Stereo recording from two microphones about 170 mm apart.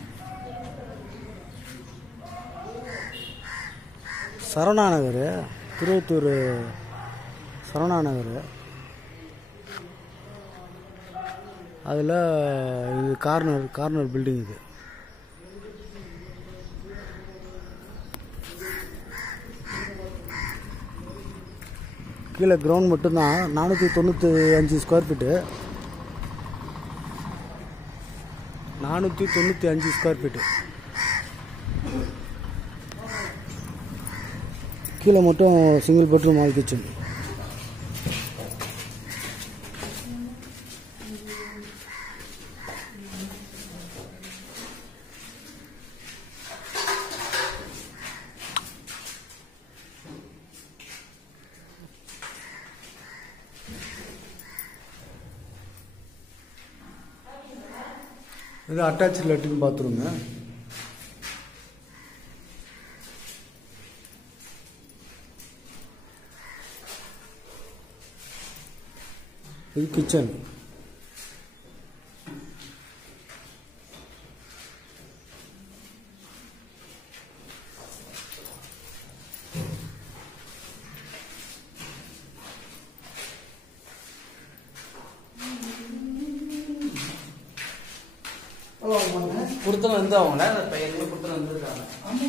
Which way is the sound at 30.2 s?
Centre (ahead or behind).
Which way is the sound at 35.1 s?
40° right (ahead or behind).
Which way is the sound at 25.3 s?
Centre (ahead or behind).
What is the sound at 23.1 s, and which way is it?
Speech, 15° right (ahead or behind).